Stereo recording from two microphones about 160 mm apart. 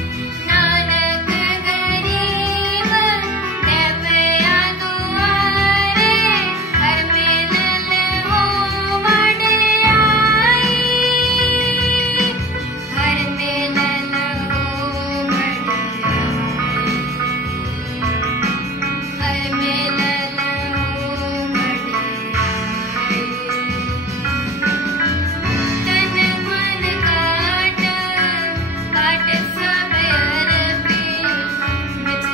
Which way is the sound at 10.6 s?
Centre (ahead or behind).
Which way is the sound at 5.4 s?
Centre (ahead or behind).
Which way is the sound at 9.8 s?
20° right (ahead or behind).